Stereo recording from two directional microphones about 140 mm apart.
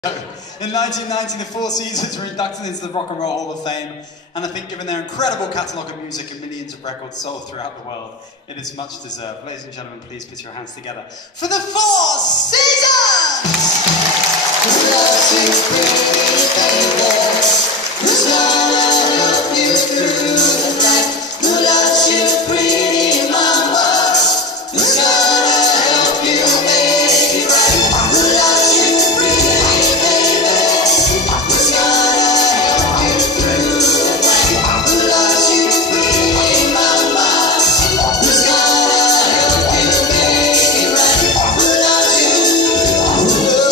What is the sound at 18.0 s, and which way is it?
Music, 30° left (ahead or behind).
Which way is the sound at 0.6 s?
30° left (ahead or behind).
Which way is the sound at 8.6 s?
30° left (ahead or behind).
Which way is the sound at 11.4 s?
30° left (ahead or behind).